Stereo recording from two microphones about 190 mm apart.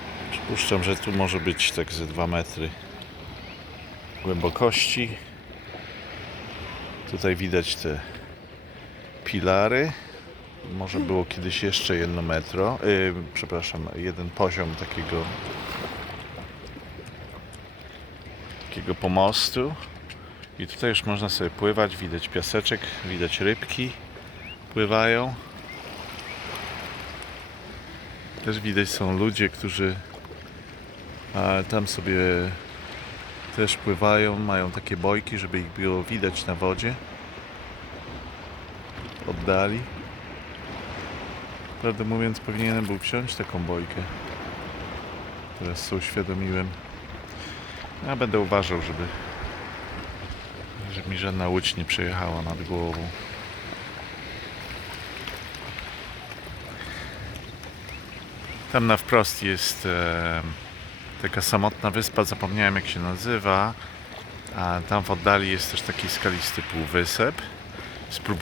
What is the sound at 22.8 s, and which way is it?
Speech, 10° right (ahead or behind).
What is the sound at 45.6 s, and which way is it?
Speech, 15° left (ahead or behind).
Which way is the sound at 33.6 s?
25° left (ahead or behind).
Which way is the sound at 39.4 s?
20° left (ahead or behind).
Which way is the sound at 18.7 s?
Centre (ahead or behind).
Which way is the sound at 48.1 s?
5° left (ahead or behind).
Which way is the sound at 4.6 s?
10° left (ahead or behind).